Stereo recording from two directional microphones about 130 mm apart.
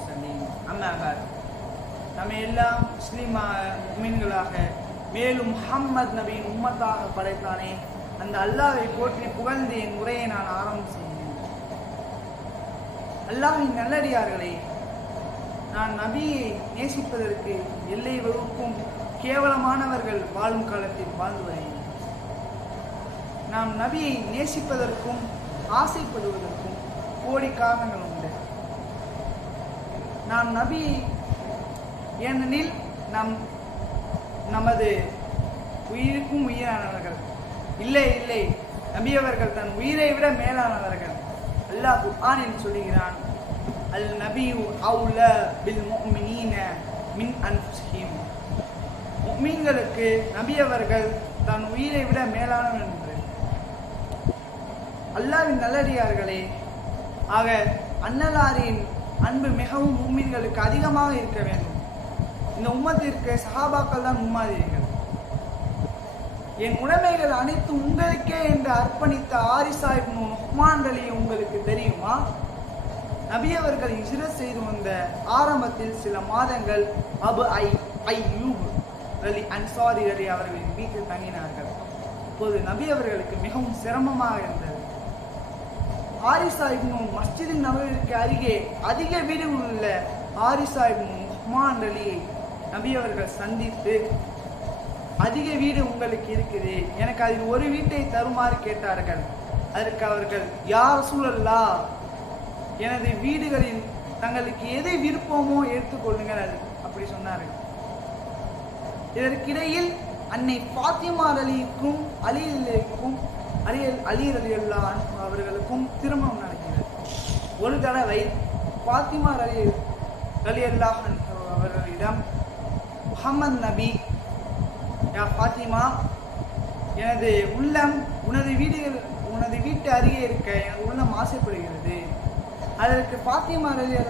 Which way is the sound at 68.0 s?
5° right (ahead or behind).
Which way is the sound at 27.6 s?
5° right (ahead or behind).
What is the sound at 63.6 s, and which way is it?
A woman's voice, centre (ahead or behind).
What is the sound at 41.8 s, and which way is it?
Speech, 15° right (ahead or behind).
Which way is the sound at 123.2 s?
Centre (ahead or behind).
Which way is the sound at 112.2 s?
Centre (ahead or behind).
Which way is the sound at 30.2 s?
5° right (ahead or behind).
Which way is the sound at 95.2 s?
Centre (ahead or behind).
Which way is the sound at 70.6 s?
Centre (ahead or behind).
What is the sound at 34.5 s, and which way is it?
A woman's voice, 5° right (ahead or behind).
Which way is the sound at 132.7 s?
10° right (ahead or behind).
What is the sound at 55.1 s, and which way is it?
A woman's voice, 5° right (ahead or behind).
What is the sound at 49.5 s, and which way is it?
A woman's voice, centre (ahead or behind).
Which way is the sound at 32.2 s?
5° right (ahead or behind).